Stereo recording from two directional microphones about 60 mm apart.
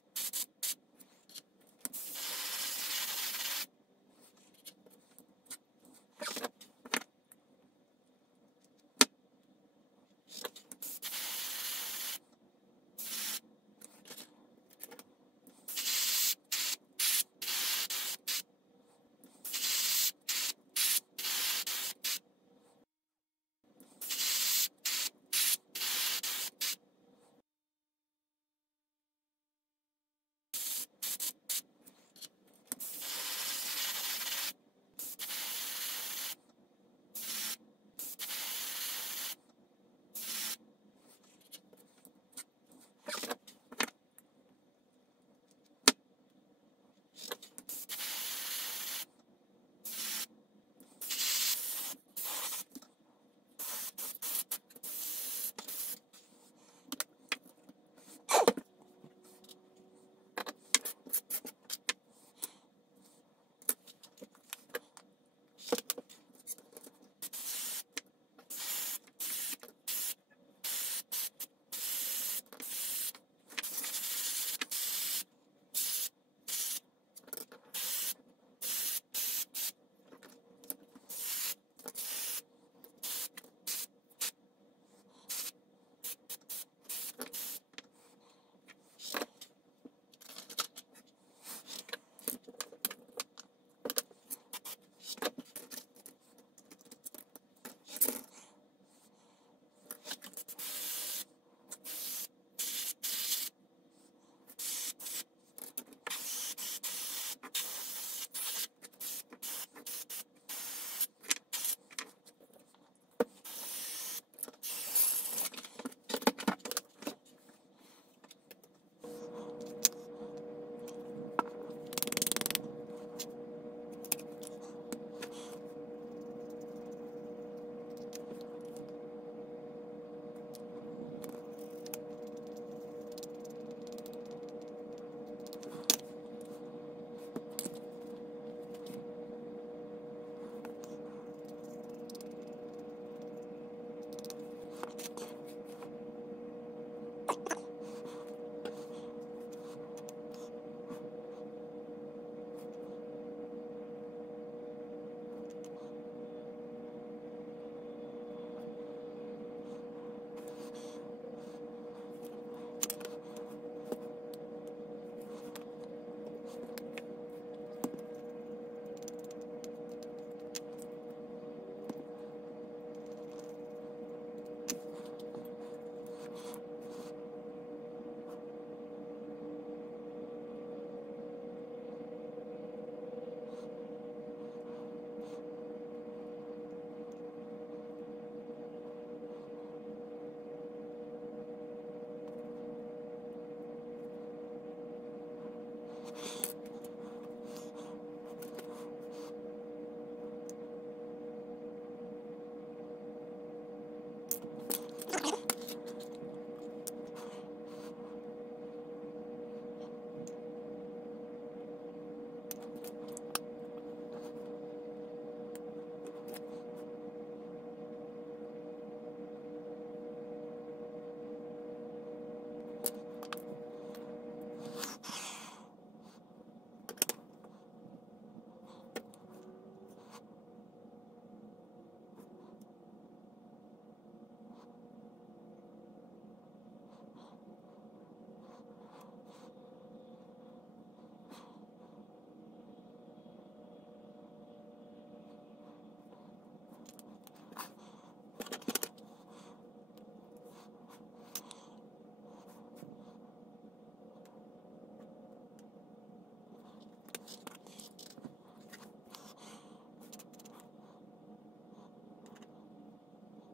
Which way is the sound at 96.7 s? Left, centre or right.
Centre.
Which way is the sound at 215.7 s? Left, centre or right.
Centre.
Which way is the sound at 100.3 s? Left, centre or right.
Centre.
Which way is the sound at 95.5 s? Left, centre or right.
Centre.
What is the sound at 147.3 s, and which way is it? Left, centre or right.
Throat clearing, centre.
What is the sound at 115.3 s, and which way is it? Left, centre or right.
Printer, left.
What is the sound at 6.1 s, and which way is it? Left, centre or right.
Zipper, centre.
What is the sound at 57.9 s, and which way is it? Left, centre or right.
Sneeze, centre.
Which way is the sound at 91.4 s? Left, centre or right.
Centre.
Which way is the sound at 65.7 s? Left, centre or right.
Right.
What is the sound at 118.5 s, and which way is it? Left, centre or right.
Vehicle, centre.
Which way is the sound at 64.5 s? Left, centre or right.
Centre.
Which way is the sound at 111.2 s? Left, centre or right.
Centre.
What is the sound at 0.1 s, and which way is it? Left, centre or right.
Rub, centre.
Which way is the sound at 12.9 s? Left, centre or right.
Centre.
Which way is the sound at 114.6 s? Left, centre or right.
Centre.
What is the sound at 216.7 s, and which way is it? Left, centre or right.
Vehicle, left.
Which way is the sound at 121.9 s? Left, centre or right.
Centre.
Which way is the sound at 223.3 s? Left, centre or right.
Centre.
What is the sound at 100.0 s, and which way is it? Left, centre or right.
Rub, centre.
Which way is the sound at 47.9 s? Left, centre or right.
Centre.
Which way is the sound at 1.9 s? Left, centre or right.
Centre.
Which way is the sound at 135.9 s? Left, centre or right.
Centre.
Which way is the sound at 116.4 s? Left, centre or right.
Centre.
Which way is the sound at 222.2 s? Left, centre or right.
Left.